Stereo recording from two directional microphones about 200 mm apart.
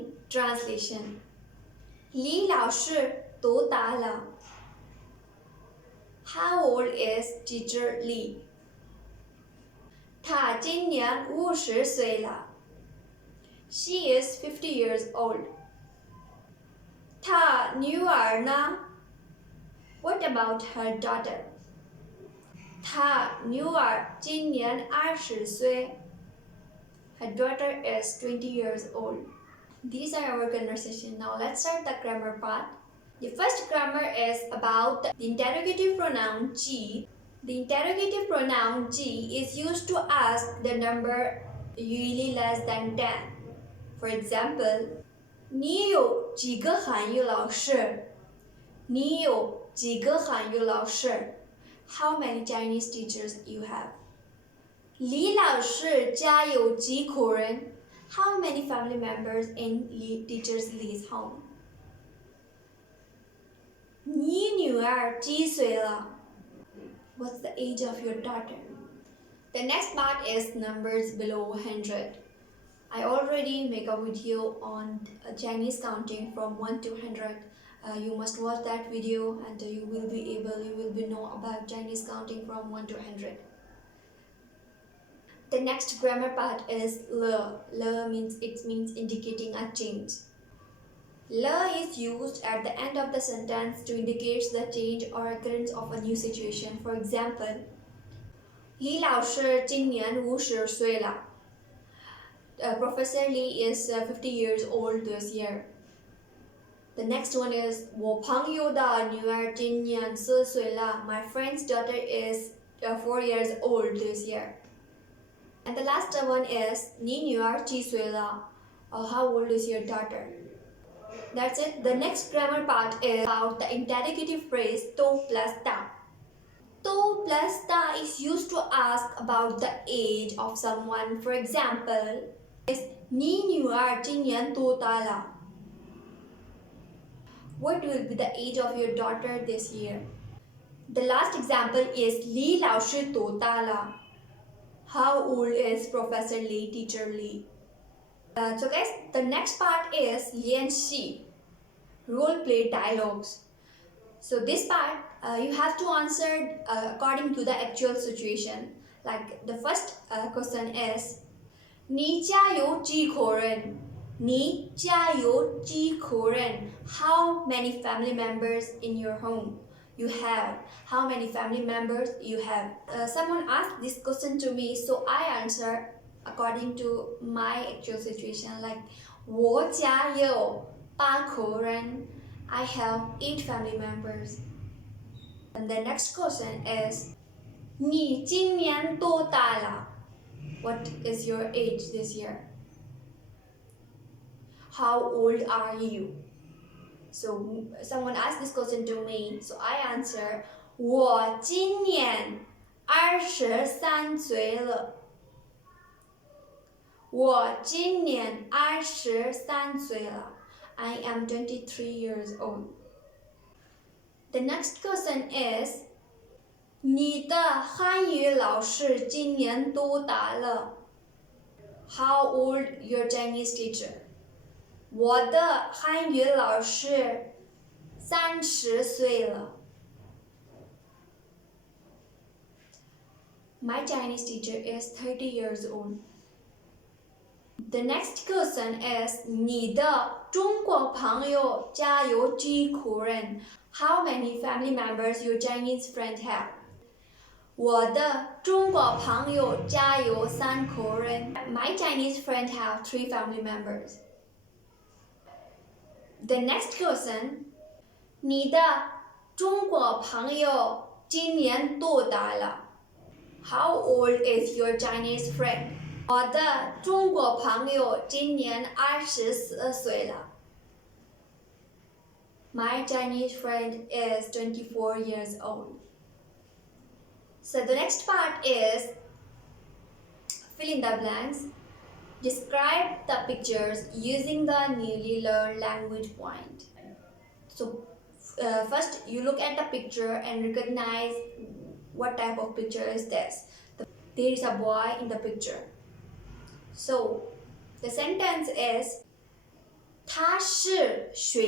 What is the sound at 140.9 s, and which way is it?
A woman's voice, 25° right (ahead or behind).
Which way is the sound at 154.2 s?
25° right (ahead or behind).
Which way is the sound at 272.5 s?
20° right (ahead or behind).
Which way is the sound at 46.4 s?
25° right (ahead or behind).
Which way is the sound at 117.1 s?
25° right (ahead or behind).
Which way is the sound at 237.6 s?
Centre (ahead or behind).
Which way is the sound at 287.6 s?
25° right (ahead or behind).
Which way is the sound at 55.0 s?
25° right (ahead or behind).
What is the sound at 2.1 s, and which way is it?
A woman's voice, 25° right (ahead or behind).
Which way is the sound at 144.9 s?
25° right (ahead or behind).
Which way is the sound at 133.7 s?
25° right (ahead or behind).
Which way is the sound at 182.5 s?
25° right (ahead or behind).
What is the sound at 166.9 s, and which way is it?
A woman's voice, 25° right (ahead or behind).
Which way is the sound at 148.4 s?
25° right (ahead or behind).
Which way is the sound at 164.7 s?
25° right (ahead or behind).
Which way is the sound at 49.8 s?
25° right (ahead or behind).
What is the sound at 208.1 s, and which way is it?
A woman's voice, 25° right (ahead or behind).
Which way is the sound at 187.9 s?
25° right (ahead or behind).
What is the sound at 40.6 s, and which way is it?
A woman's voice, 25° right (ahead or behind).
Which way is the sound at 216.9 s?
25° right (ahead or behind).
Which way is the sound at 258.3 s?
25° right (ahead or behind).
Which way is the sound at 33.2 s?
25° right (ahead or behind).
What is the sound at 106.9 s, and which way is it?
A woman's voice, 25° right (ahead or behind).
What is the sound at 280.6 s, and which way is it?
A woman's voice, 25° right (ahead or behind).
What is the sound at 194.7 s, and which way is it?
A woman's voice, 25° right (ahead or behind).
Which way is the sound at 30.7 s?
25° right (ahead or behind).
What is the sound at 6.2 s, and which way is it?
A woman's voice, 25° right (ahead or behind).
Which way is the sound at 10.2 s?
25° right (ahead or behind).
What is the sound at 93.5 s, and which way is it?
A woman's voice, 25° right (ahead or behind).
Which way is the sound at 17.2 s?
25° right (ahead or behind).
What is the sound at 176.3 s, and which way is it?
A woman's voice, 25° right (ahead or behind).